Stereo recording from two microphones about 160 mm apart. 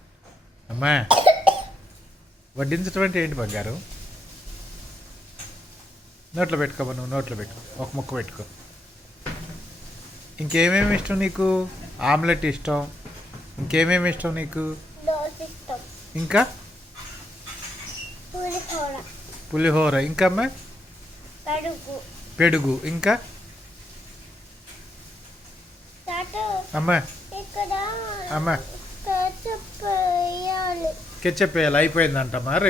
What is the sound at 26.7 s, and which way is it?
Speech, 5° right (ahead or behind).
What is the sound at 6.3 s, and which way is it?
Speech, 5° right (ahead or behind).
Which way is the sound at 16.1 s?
5° right (ahead or behind).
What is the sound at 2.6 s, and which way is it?
Speech, 5° right (ahead or behind).